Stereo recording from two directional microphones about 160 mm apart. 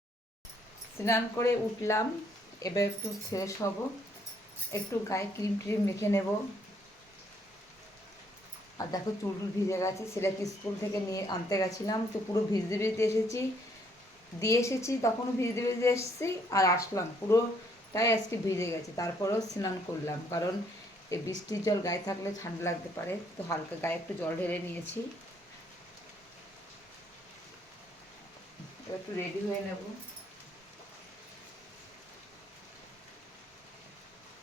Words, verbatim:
স্নান করে উঠলাম, এবার একটু ফ্রেশ হব, একটু গায়ে ক্রিম ট্রিম মেখে নেব। আর দেখো চুল টুল ভিজে গেছে, ছেলেকে স্কুল থেকে নিয়ে আনতে গেছিলাম তো পুরো ভিজতে ভিজতে এসেছি, দিয়ে এসেছি তখনও ভিজতে ভিজতে এসেছি, আর আসলাম পুরোটাই আজকে ভিজে গেছে। তারপরেও স্নান করলাম, কারণ এই বৃষ্টির জল গায়ে থাকলে ঠান্ডা লাগতে পারে, তো হালকা গায়ে একটু জল ঢেলে নিয়েছি। এবার একটু রেডি হয়ে নেব।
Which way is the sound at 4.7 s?
20° left (ahead or behind).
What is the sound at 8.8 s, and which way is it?
A woman's voice, 20° left (ahead or behind).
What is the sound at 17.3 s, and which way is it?
Speech, 20° left (ahead or behind).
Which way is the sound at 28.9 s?
20° left (ahead or behind).